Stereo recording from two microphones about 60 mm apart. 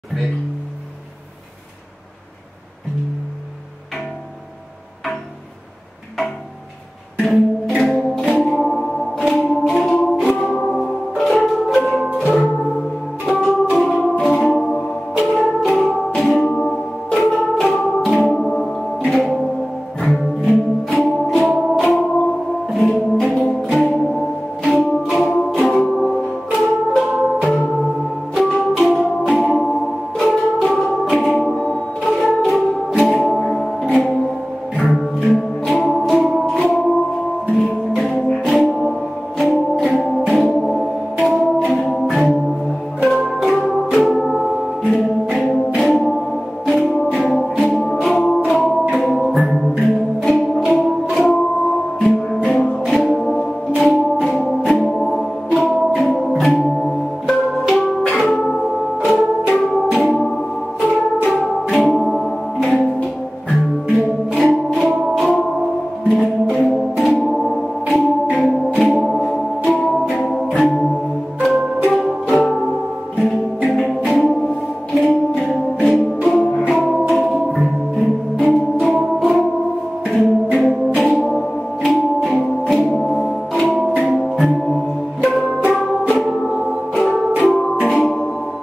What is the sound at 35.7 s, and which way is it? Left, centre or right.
Organ, centre.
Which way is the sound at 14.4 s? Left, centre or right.
Centre.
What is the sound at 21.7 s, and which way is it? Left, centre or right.
Music, centre.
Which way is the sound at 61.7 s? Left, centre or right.
Centre.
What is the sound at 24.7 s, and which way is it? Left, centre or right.
Music, centre.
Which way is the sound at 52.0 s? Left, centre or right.
Centre.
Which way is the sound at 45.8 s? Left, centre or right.
Centre.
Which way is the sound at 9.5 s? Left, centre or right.
Centre.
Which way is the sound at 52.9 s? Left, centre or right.
Centre.